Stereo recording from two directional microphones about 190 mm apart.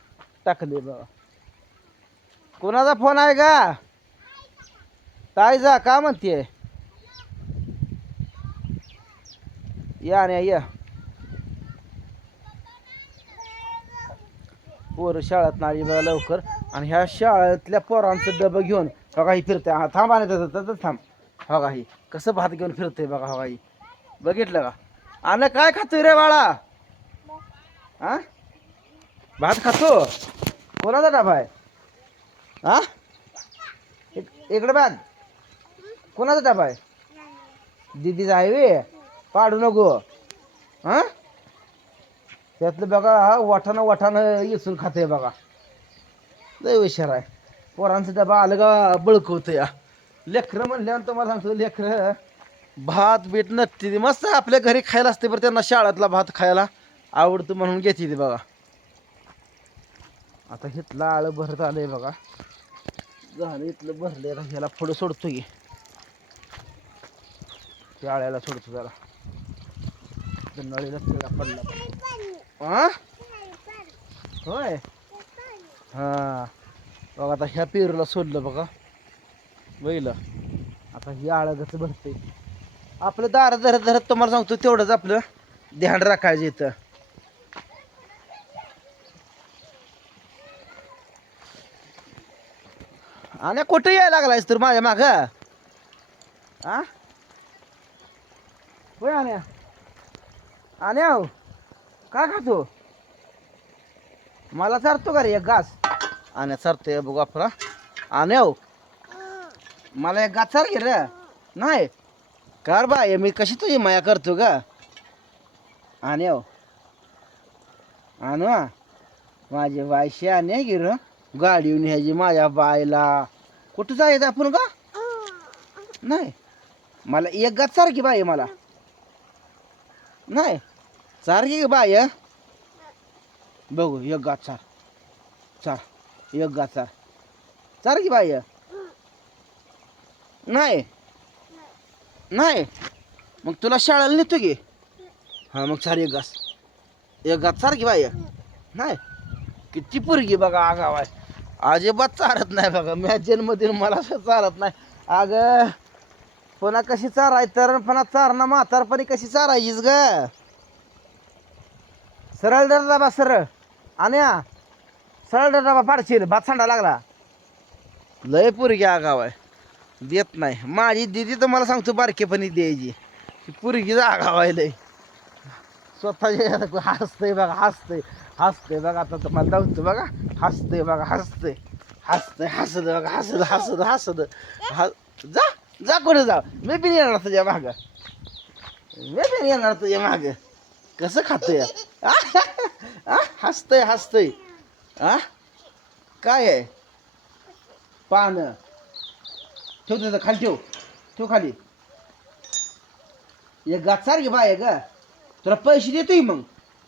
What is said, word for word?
टाक दे बाबा. कोणाचा फोन आहे का? ताईजा का म्हणते? या नाही या पोर शाळेत नाही बघा लवकर. आणि ह्या शाळेतल्या पोरांचं डबं घेऊन बघा ही फिरते. हा थांब आणि तसं थांब. बघा ही कसं भात घेऊन फिरते बघा. बघा ही बघितलं का? आणि काय खातोय रे बाळा? हा भात खातो. कोणाचा डबा आहे? हा इकडे बाद कोणाचा डबा आहे? दिदीचा आहे वे. पाडू नको. हा त्यातलं बघा वाटाणं वाटाणं येसून खाते बघा. लय हुशार आहे. पोरांचा डबा आलं का बळकवतं या. लेकरं म्हणल्यावर तुम्हाला सांगतो लेकरं भात बीट नसते मस्त आपल्या घरी खायला असते. बरं त्यांना शाळेतला भात खायला आवडतं म्हणून घेते ती बघा. आता इथलं आळं भरत आलंय बघा. झालं इथलं भरले. ह्याला पुढं सोडतो की त्या आळ्याला सोडतो जरा. नळीला पडला. हा होय हा बघा. आता ह्या पेरूला सोडलं बघा बैलं. आता ही आळं कसं भरते आपलं दार धरत धरत तुम्हाला सांगतो तेवढंच आपलं ध्यान राखायचं इथं. आणि कुठं यायला लागलायस तर माझ्या माग? हा होय आण्या आण्या काय खातो? मला चारतो का रे एक घास? आण्या चारतोय बघू आपला. आण्या मला एक घास चार घे रे. नाही कार बाय मी कशी तुझी माया करतो का? आण्या आणू माझी बायशी आण्या गिर गाडी न्यायची माझ्या बायला. कुठं जायचं आपण का? नाही मला एक घास सारखी बाई मला. नाही सारखी बाय बघू एक घास चार चार एक घास चार सारखी बाई. नाही नाही मग तुला शाळेला नेतो की. हां मग चार एक घास एक घास सारखी बाई. नाही किती पोरगी बघा आगाव आहे. अजिबात चालत नाही बघा. मॅचमध्ये मला असं चालत नाही. अगं पुन्हा कशी चाराय तर पुन्हा चारणा म्हातारपणी कशी चारायचीच ग? सरळ डर डबा सरळ. आणि सरळ डर डबा पाडशील भात सांडा लागला. लय पोरगी आगाव आहे. देत नाही. माझी दिदी तर मला सांगतो बारकेपणी द्यायची. पोरगी आगाव आहे लय. स्वतःच्या हसतंय बघा हसतंय हसतंय बघा. आता तुम्हाला दाखवतो बघा हसतंय बघा हसतंय हसतंय हसत बघा हसत हसत हसत हस. जा जा कुठे जा. मी पण येणार तुझ्या माग. मी पण येणार तुझ्या माग. कसं खातोय हसतंय हसतंय. आ काय आहे पानं ठेवतो खाली ठेव ठेव खाली. एक गाच सारखी बाय ग तुला पैसे देतोय मग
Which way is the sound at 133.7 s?
20° right (ahead or behind).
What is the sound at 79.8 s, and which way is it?
A child's voice, 30° right (ahead or behind).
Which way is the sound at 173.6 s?
10° right (ahead or behind).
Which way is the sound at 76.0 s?
15° right (ahead or behind).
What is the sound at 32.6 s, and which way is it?
Speech, 20° right (ahead or behind).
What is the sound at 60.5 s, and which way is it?
A man's voice, 25° right (ahead or behind).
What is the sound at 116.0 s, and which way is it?
Speech, 20° right (ahead or behind).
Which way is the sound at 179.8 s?
Centre (ahead or behind).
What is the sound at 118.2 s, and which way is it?
Speech, 20° right (ahead or behind).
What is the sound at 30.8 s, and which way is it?
Speech, 15° right (ahead or behind).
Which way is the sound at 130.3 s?
25° right (ahead or behind).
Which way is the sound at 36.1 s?
20° right (ahead or behind).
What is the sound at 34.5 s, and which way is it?
Speech, 20° right (ahead or behind).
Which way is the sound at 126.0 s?
15° right (ahead or behind).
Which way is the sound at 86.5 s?
Centre (ahead or behind).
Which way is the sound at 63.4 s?
25° right (ahead or behind).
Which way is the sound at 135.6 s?
25° right (ahead or behind).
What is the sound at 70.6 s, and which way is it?
A child's voice, 25° right (ahead or behind).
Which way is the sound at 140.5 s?
25° right (ahead or behind).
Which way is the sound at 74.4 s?
15° right (ahead or behind).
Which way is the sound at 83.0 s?
25° right (ahead or behind).